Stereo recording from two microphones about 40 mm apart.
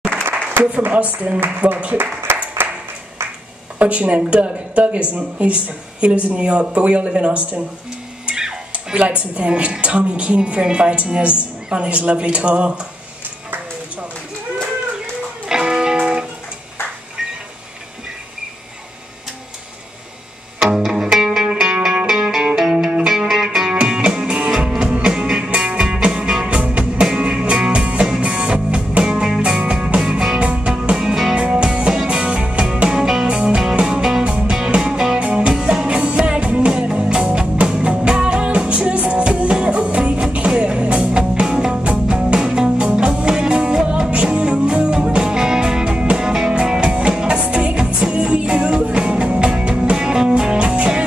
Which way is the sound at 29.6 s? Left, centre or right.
Right.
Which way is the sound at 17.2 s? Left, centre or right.
Centre.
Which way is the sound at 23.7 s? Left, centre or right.
Right.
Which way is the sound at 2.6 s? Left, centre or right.
Right.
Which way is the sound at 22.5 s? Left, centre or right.
Centre.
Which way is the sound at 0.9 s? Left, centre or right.
Right.